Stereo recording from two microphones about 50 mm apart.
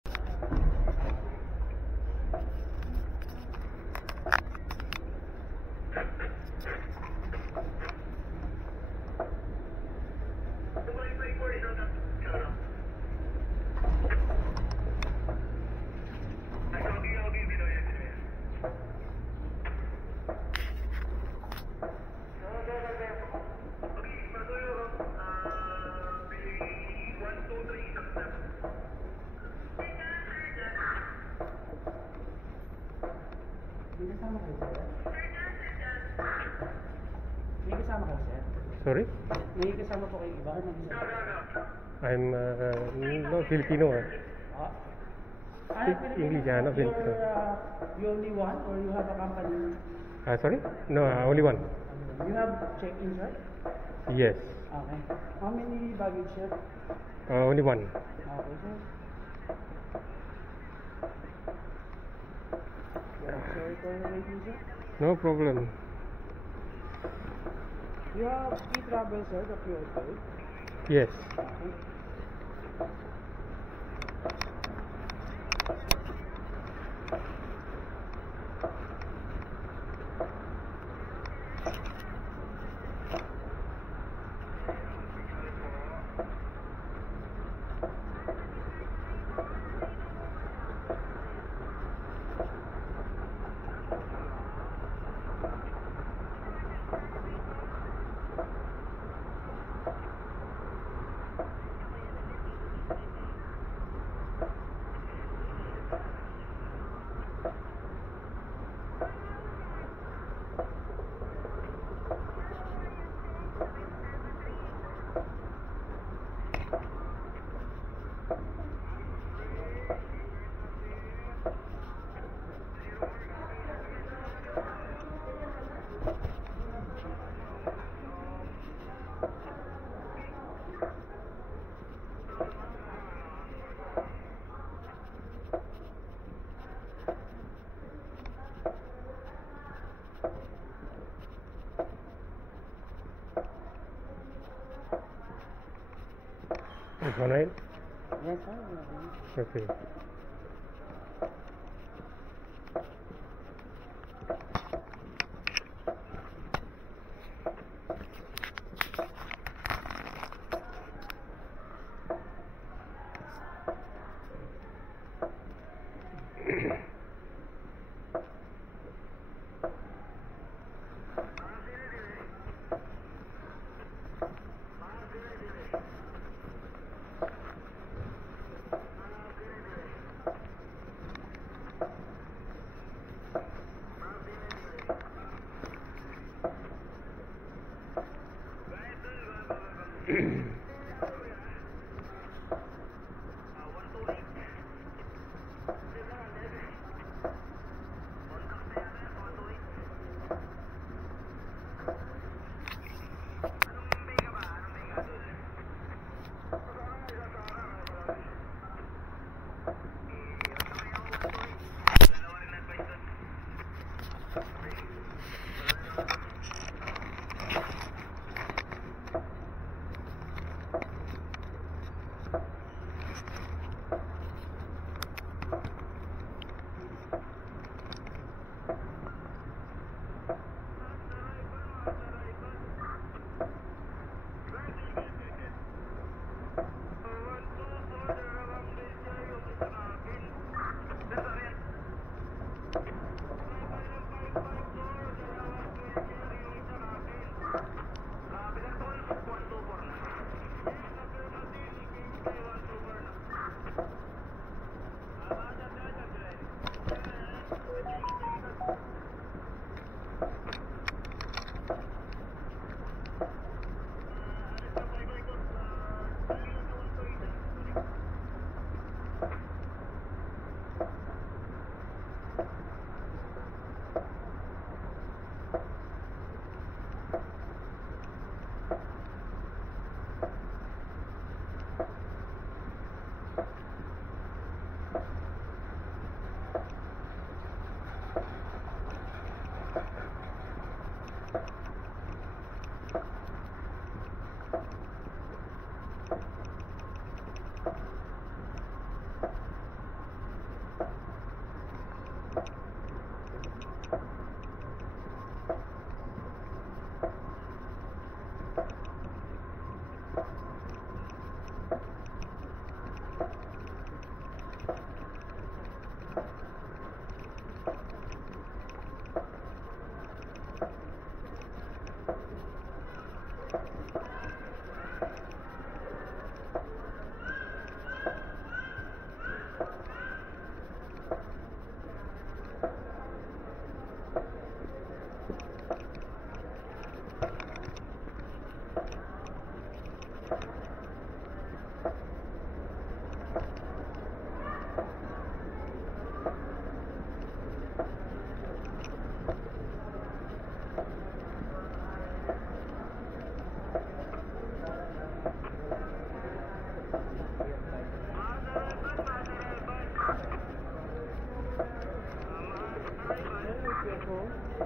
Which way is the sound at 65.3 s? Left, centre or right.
Right.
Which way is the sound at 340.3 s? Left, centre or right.
Centre.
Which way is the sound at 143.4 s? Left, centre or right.
Centre.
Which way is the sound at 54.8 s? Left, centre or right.
Centre.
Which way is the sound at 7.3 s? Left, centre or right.
Centre.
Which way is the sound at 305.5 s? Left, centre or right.
Centre.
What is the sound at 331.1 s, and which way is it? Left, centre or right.
Writing, centre.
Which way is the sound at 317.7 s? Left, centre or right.
Centre.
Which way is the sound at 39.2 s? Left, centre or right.
Centre.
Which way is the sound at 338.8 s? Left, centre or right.
Centre.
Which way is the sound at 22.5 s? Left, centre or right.
Centre.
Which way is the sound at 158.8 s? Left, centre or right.
Left.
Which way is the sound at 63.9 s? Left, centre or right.
Centre.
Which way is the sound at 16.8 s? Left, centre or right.
Centre.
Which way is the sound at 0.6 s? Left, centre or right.
Centre.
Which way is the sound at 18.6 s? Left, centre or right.
Centre.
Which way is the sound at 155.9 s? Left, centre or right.
Centre.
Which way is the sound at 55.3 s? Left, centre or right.
Right.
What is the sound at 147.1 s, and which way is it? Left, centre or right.
Speech, right.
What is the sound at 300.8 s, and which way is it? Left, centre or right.
Writing, centre.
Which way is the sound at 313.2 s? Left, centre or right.
Centre.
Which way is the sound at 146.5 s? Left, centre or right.
Centre.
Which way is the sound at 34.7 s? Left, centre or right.
Centre.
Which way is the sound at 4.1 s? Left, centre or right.
Centre.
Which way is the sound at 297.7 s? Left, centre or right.
Centre.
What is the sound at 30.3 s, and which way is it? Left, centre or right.
Music, centre.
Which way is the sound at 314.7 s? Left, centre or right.
Centre.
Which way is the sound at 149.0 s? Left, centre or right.
Centre.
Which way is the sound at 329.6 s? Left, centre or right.
Right.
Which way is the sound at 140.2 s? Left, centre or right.
Centre.